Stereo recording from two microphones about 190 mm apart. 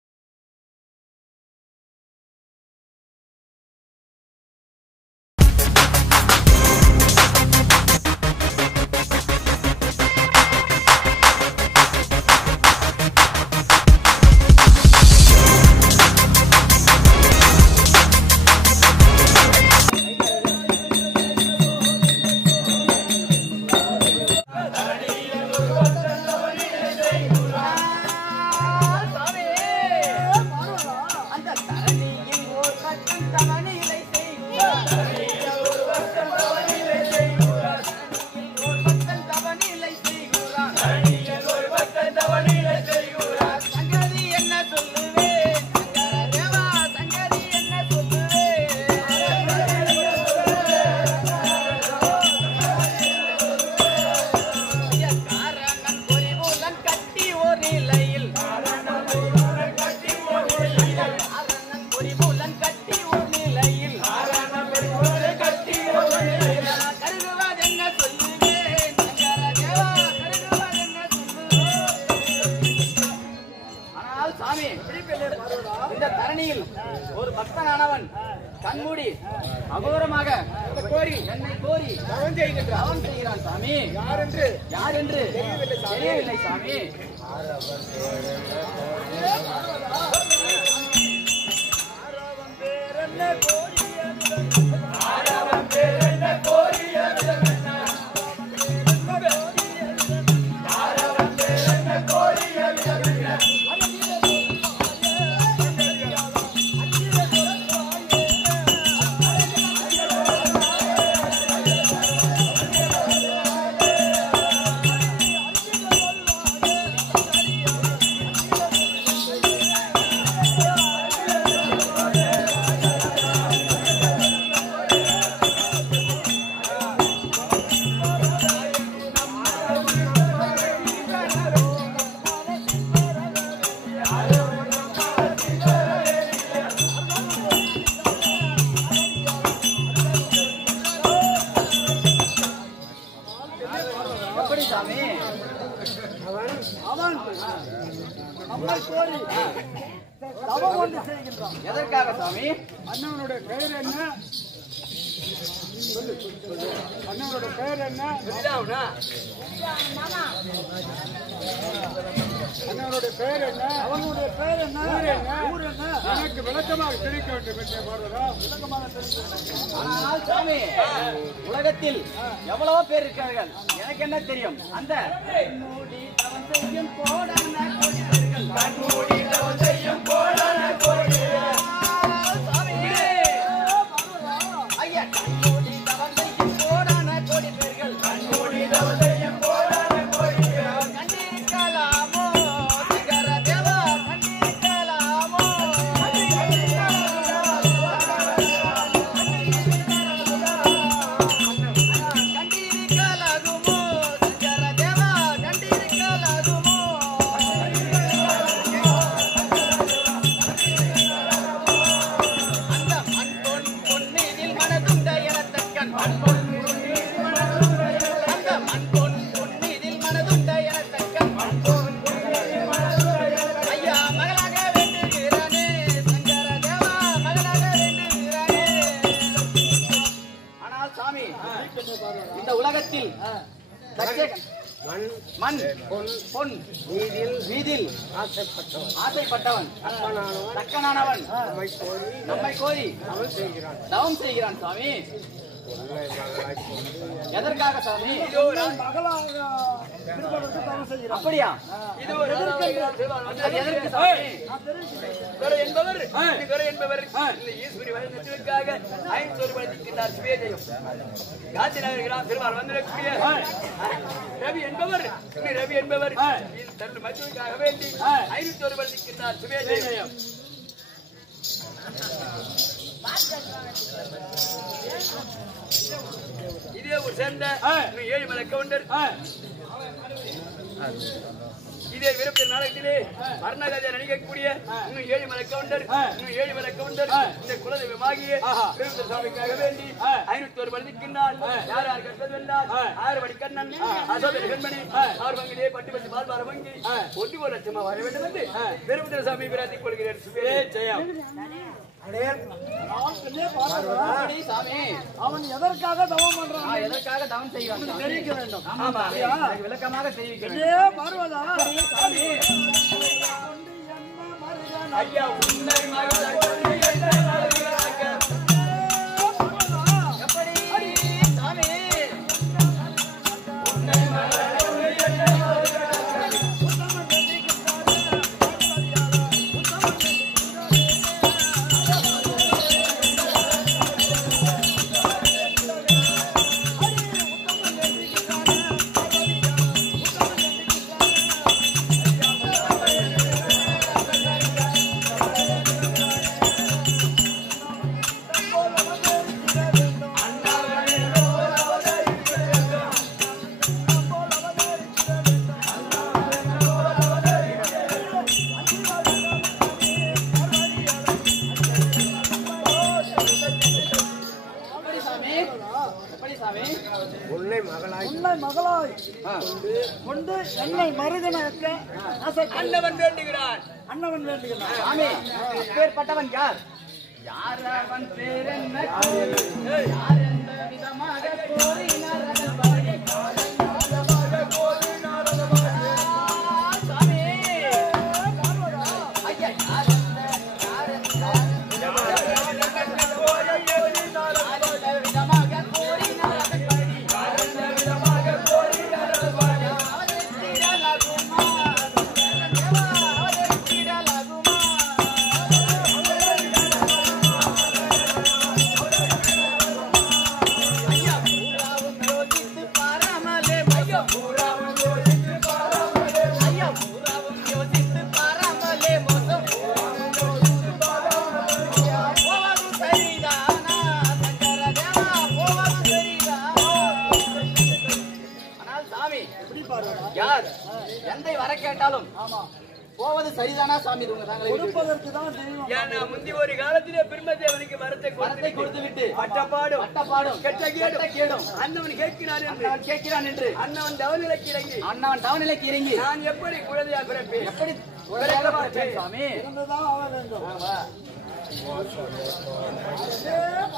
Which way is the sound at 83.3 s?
20° right (ahead or behind).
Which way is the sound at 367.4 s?
15° right (ahead or behind).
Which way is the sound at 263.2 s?
15° right (ahead or behind).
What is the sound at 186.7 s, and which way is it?
Music, 15° left (ahead or behind).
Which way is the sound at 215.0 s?
5° right (ahead or behind).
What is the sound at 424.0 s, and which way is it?
Music, centre (ahead or behind).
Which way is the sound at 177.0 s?
Centre (ahead or behind).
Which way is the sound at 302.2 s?
15° right (ahead or behind).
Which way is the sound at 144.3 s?
15° right (ahead or behind).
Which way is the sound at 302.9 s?
25° right (ahead or behind).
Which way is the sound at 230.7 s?
15° right (ahead or behind).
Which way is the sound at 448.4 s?
15° right (ahead or behind).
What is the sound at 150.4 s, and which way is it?
Speech, 15° right (ahead or behind).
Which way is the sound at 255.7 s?
5° left (ahead or behind).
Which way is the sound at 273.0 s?
20° left (ahead or behind).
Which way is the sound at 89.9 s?
Centre (ahead or behind).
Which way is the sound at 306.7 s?
10° left (ahead or behind).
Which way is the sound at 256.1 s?
20° right (ahead or behind).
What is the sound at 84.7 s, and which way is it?
Speech, 20° right (ahead or behind).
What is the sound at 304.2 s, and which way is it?
A woman's voice, 25° left (ahead or behind).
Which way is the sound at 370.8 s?
10° left (ahead or behind).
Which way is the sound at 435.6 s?
Centre (ahead or behind).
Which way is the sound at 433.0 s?
20° left (ahead or behind).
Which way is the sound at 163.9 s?
25° right (ahead or behind).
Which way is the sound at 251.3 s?
15° right (ahead or behind).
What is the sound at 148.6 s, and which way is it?
Speech, 20° right (ahead or behind).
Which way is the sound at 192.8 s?
5° right (ahead or behind).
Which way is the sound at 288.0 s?
10° right (ahead or behind).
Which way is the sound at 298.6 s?
10° right (ahead or behind).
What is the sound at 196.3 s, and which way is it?
Music, 5° right (ahead or behind).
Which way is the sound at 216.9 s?
5° right (ahead or behind).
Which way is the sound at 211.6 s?
Centre (ahead or behind).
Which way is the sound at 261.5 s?
5° left (ahead or behind).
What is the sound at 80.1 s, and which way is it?
A woman's voice, 5° left (ahead or behind).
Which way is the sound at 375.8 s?
15° right (ahead or behind).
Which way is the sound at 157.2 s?
Centre (ahead or behind).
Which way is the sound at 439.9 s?
25° left (ahead or behind).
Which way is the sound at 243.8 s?
25° right (ahead or behind).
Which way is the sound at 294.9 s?
20° right (ahead or behind).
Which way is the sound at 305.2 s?
15° right (ahead or behind).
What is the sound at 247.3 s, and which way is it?
A woman's voice, 25° right (ahead or behind).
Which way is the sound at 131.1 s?
Centre (ahead or behind).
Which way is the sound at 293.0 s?
15° left (ahead or behind).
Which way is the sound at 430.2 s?
10° right (ahead or behind).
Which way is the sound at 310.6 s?
5° left (ahead or behind).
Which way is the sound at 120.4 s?
Centre (ahead or behind).